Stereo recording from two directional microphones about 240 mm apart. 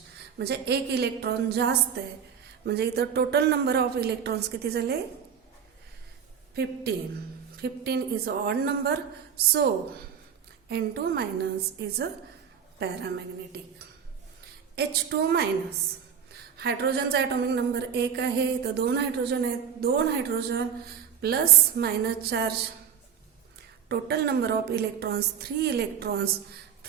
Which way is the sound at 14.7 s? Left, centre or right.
Right.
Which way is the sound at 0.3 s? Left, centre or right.
Right.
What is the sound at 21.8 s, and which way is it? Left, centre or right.
A woman's voice, right.